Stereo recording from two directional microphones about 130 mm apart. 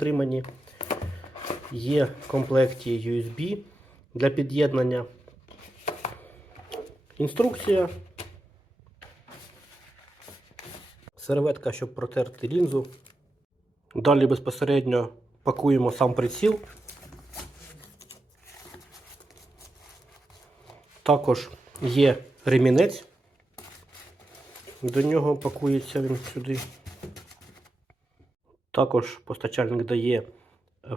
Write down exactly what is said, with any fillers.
втримані. Є в комплекті ю ес бі для під'єднання. Інструкція. Серветка, щоб протерти лінзу. Далі безпосередньо пакуємо сам приціл. Також є ремінець. До нього пакується він сюди. Також постачальник дає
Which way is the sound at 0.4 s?
60° left (ahead or behind).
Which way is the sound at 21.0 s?
Centre (ahead or behind).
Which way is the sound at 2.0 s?
5° left (ahead or behind).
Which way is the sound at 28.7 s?
5° left (ahead or behind).